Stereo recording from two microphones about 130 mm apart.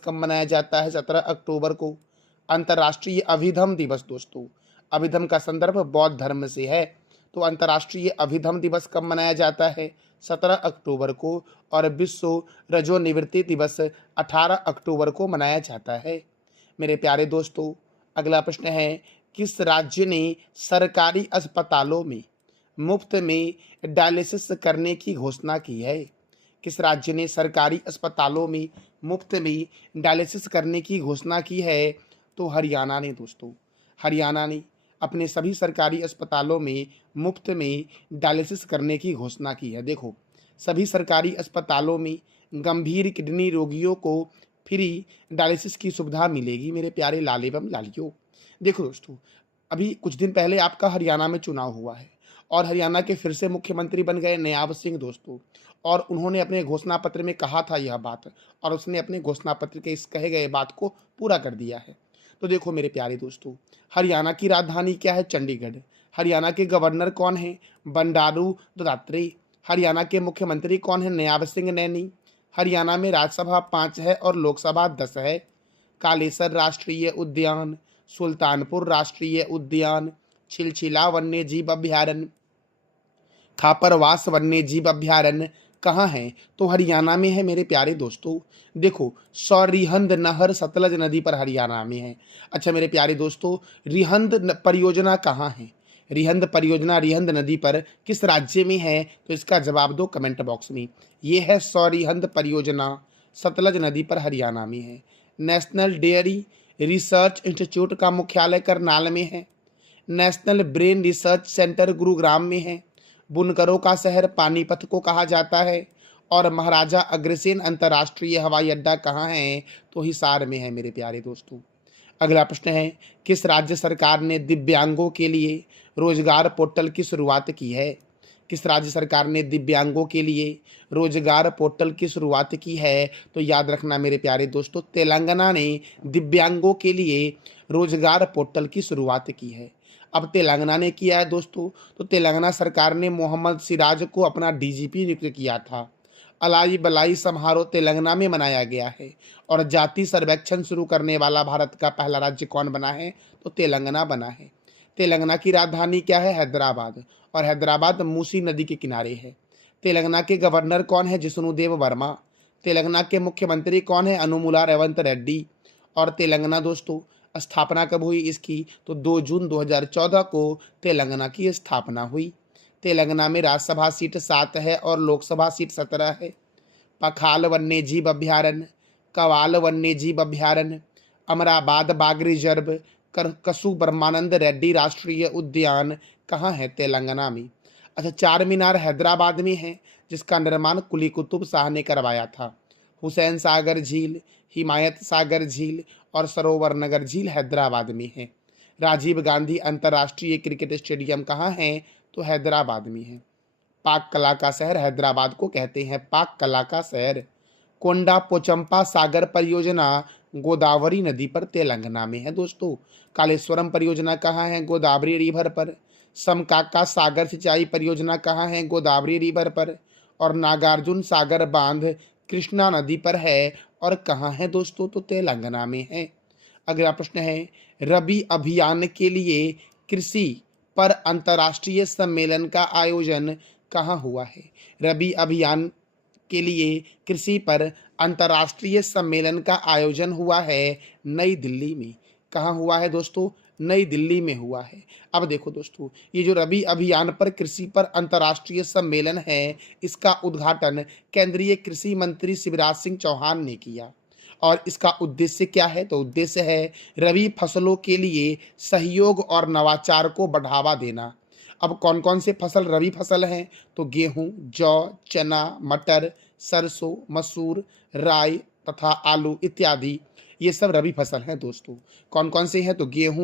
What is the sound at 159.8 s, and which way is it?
Speech, 50° left (ahead or behind).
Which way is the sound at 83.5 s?
40° left (ahead or behind).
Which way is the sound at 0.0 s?
40° left (ahead or behind).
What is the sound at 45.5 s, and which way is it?
Speech, 40° left (ahead or behind).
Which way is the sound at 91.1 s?
40° left (ahead or behind).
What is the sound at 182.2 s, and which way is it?
Speech, 40° left (ahead or behind).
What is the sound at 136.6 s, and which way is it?
A man's voice, 40° left (ahead or behind).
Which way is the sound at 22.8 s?
30° left (ahead or behind).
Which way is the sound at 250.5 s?
50° left (ahead or behind).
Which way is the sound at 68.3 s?
35° left (ahead or behind).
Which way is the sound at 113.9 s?
45° left (ahead or behind).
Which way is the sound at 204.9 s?
50° left (ahead or behind).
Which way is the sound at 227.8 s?
45° left (ahead or behind).